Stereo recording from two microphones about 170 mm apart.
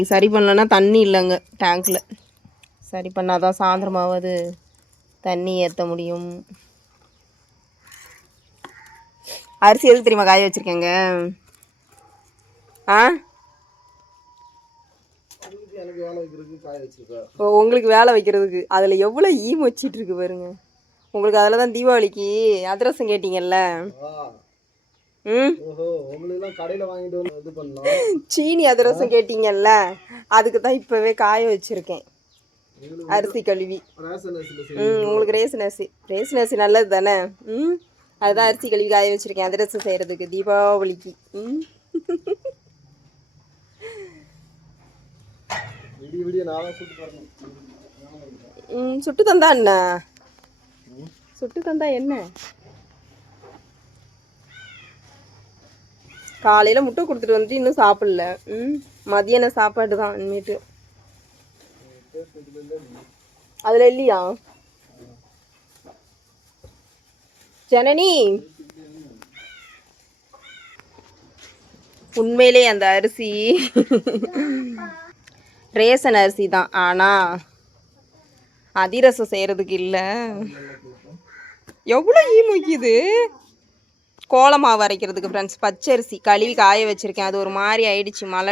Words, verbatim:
சரி பண்ணலன்னா தண்ணி இல்லைங்க டேங்க்கில். சரி பண்ணாதான் சாயந்தரமாவது தண்ணி ஏற்ற முடியும். அரிசி எதுக்கு தெரியுமா காய வச்சுருக்கேங்க? ஆ ஓ உங்களுக்கு வேலை வைக்கிறதுக்கு. அதில் எவ்வளோ ஈம் வச்சிட்ருக்கு பாருங்க. உங்களுக்கு அதில் தான் தீபாவளிக்கு அதிரசம் கேட்டிங்கல்ல. ம் சீனி அதிரசம் கேட்டிங்கல்ல, அதுக்கு தான் இப்போவே காய வச்சுருக்கேன் அரிசி கழுவி. ம் உங்களுக்கு ரேஷன் அரிசி ரேஷன் அரிசி நல்லது தானே. ம் அதுதான் அரிசி கழுவி காய வச்சுருக்கேன் அதிரசம் செய்கிறதுக்கு தீபாவளிக்கு. ம் ம் சுட்டு தந்தா என்ன? சுட்டு தந்தா என்ன? காலையில் முட்டை கொடுத்துட்டு வந்துட்டு இன்னும் சாப்பிடல. ம் மதியான சாப்பாடு தான் இனிமேட்டு. அதில் இல்லையா ஜனனி? உண்மையிலே அந்த அரிசி ரேஷன் அரிசி தான், ஆனால் அதிரசம் செய்கிறதுக்கு இல்லை. எவ்வளோ ஈ முக்கியது. கோலமாவு அரைக்கிறதுக்கு ஃப்ரெண்ட்ஸ். பச்சரிசி கழுவி காய வச்சுருக்கேன். அது ஒரு மாதிரி ஆயிடுச்சு மழை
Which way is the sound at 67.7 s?
25° right (ahead or behind).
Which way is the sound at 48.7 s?
25° right (ahead or behind).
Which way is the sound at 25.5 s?
35° left (ahead or behind).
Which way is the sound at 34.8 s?
15° right (ahead or behind).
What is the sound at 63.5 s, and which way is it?
Speech, 15° right (ahead or behind).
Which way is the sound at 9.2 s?
10° right (ahead or behind).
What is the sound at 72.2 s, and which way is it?
Speech, centre (ahead or behind).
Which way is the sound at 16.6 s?
40° left (ahead or behind).